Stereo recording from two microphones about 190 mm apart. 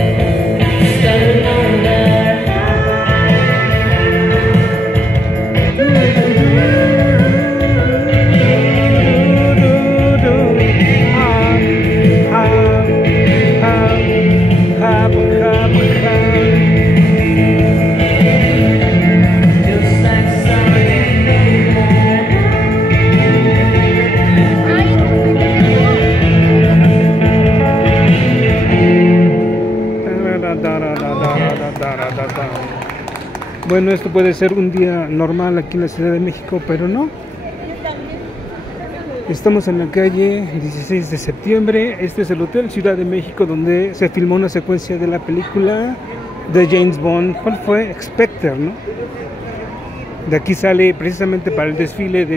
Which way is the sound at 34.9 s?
15° left (ahead or behind).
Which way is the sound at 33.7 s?
5° left (ahead or behind).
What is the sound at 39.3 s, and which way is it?
Speech, 20° left (ahead or behind).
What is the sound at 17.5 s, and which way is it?
Music, 35° left (ahead or behind).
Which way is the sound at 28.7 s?
45° left (ahead or behind).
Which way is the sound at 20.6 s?
50° left (ahead or behind).